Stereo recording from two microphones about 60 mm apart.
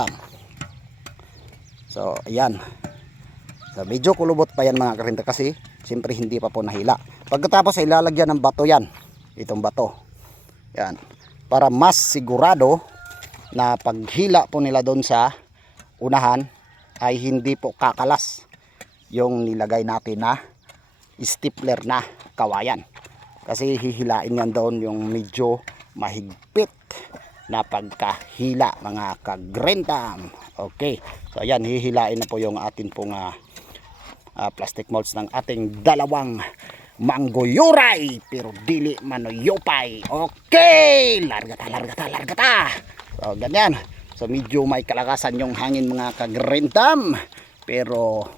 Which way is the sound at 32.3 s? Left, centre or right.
Left.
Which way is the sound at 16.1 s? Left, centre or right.
Left.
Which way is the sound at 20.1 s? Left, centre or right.
Left.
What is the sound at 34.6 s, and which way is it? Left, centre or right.
Speech, left.